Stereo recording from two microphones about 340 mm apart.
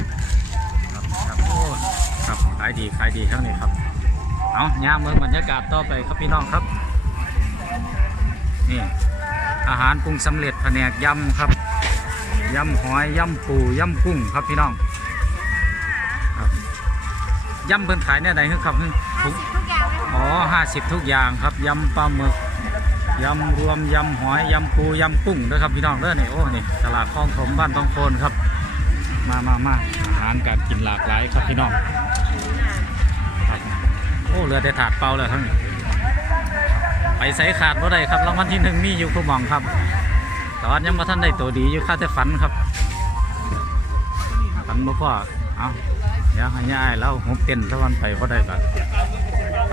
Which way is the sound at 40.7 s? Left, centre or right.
Centre.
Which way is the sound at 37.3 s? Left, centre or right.
Centre.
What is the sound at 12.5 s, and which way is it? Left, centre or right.
A man's voice, centre.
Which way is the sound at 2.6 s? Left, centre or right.
Centre.